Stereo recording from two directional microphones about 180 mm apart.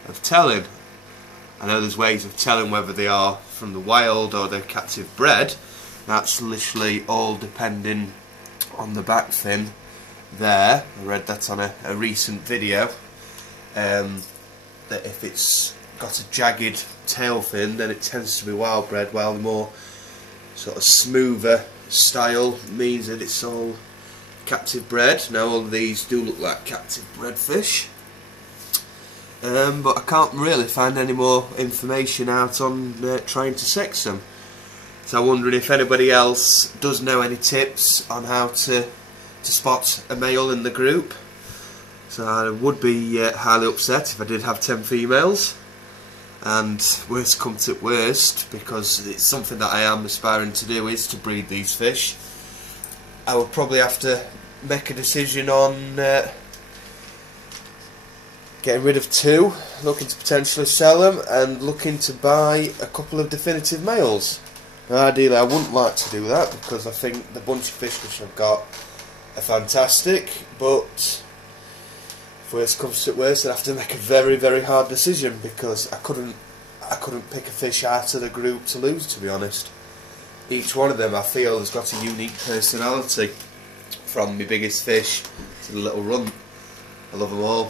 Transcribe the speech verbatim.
of telling. I know there's ways of telling whether they are from the wild or they're captive bred. That's literally all depending on the back fin there. I read that on a, a recent video, um, that if it's got a jagged tail fin then it tends to be wild bred, while the more sort of smoother style means that it's all captive bred. Now all of these do look like captive bred fish, um, but I can't really find any more information out on uh, trying to sex them. So I'm wondering if anybody else does know any tips on how to to spot a male in the group. So I would be uh, highly upset if I did have ten females, and worst come to worst, because it's something that I am aspiring to do, is to breed these fish. I would probably have to make a decision on uh, getting rid of two, looking to potentially sell them, and looking to buy a couple of definitive males. Now, ideally I wouldn't like to do that, because I think the bunch of fish which I've got are fantastic, but if worst comes to worst, I'd have to make a very very hard decision, because I couldn't I couldn't pick a fish out of the group to lose, to be honest. Each one of them I feel has got a unique personality, from my biggest fish to the little runt. I love them all.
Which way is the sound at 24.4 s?
25° left (ahead or behind).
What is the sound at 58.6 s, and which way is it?
Speech, 20° left (ahead or behind).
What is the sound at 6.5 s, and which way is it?
Speech, 10° left (ahead or behind).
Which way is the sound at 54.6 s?
15° left (ahead or behind).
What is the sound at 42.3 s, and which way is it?
Speech, 15° left (ahead or behind).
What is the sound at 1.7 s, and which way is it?
Speech, 10° left (ahead or behind).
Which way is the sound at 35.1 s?
5° right (ahead or behind).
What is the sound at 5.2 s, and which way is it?
Speech, centre (ahead or behind).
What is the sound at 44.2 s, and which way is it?
Speech, 15° left (ahead or behind).